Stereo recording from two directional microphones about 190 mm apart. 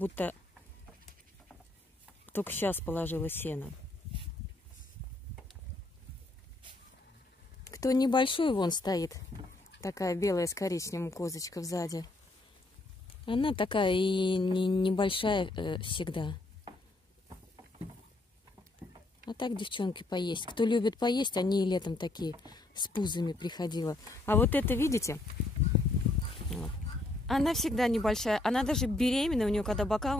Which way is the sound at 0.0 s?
10° left (ahead or behind).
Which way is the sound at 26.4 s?
Centre (ahead or behind).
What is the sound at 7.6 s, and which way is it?
Speech, 15° left (ahead or behind).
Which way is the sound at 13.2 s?
25° left (ahead or behind).